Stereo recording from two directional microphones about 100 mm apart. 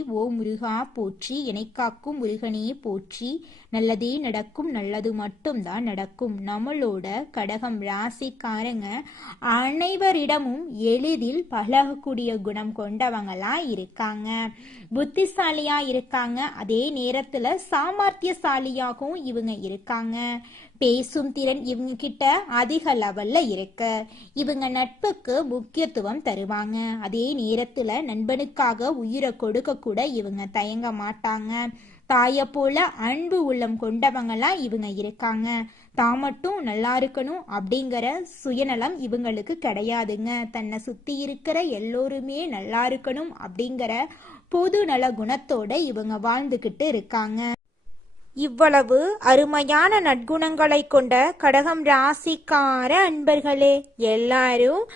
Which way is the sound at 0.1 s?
35° left (ahead or behind).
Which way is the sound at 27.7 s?
40° left (ahead or behind).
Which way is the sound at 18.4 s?
25° left (ahead or behind).